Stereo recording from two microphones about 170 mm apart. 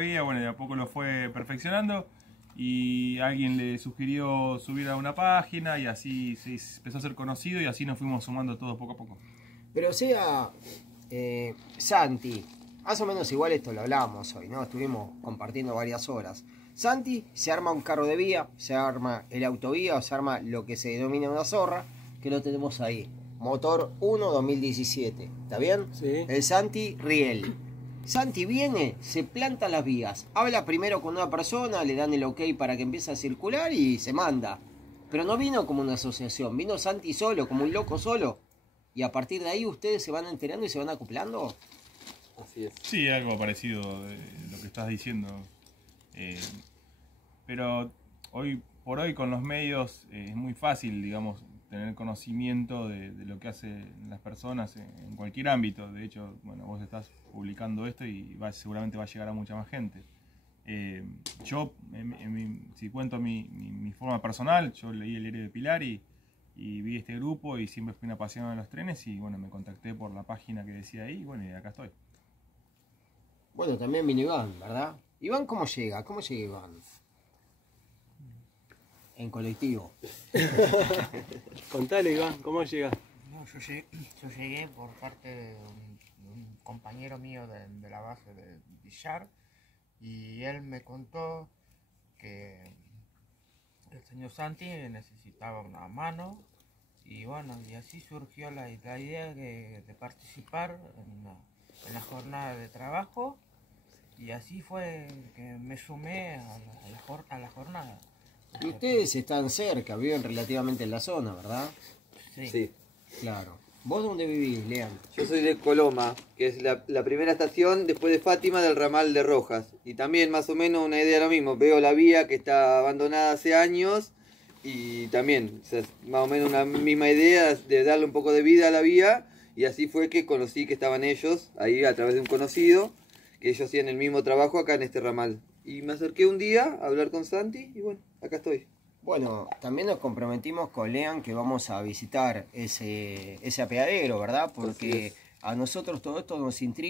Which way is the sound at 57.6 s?
5° right (ahead or behind).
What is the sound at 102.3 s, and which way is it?
Speech, 5° right (ahead or behind).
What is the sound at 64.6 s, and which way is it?
Speech, 65° right (ahead or behind).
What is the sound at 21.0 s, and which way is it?
Speech, 5° right (ahead or behind).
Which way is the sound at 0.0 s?
15° right (ahead or behind).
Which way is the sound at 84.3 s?
60° right (ahead or behind).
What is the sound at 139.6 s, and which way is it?
Speech, 30° right (ahead or behind).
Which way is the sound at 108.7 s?
30° left (ahead or behind).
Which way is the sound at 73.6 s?
55° left (ahead or behind).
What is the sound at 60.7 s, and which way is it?
Speech, 60° right (ahead or behind).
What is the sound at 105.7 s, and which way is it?
Speech, 5° right (ahead or behind).